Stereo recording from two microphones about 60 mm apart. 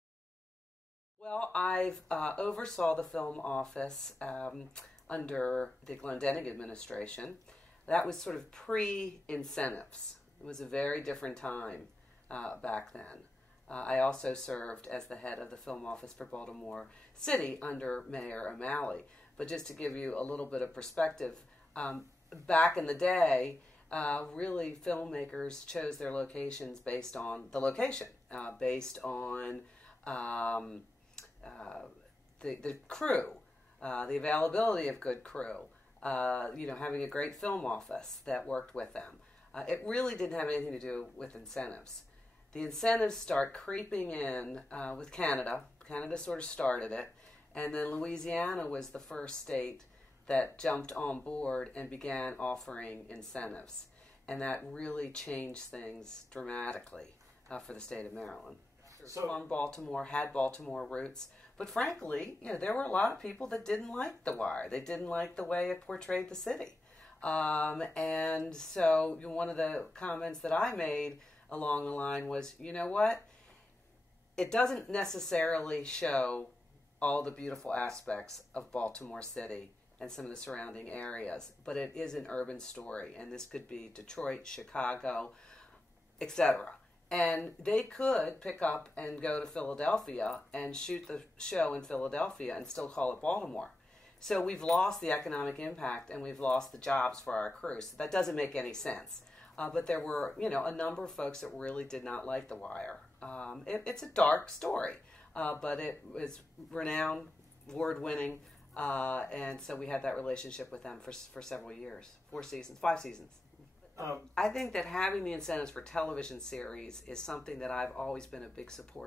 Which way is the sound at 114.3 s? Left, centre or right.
Centre.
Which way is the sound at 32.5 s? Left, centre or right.
Centre.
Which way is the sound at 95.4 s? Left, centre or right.
Left.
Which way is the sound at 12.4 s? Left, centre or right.
Centre.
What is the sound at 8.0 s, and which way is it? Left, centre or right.
Speech, centre.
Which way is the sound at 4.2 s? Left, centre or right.
Left.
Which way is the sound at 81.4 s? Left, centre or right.
Centre.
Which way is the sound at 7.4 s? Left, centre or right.
Centre.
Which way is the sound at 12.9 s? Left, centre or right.
Left.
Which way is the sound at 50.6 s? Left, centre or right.
Centre.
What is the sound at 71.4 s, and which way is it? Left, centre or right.
Speech, centre.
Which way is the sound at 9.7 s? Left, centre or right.
Left.